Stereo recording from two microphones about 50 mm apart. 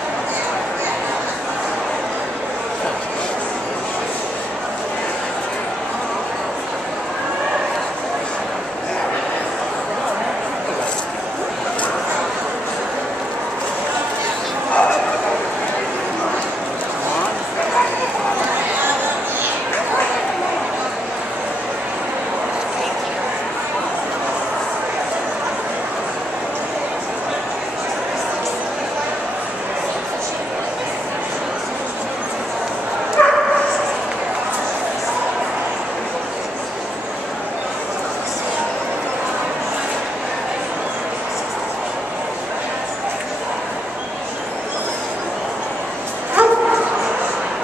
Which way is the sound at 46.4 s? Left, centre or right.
Right.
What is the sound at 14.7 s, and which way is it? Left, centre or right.
Bow-wow, left.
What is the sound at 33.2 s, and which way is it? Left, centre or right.
Bow-wow, left.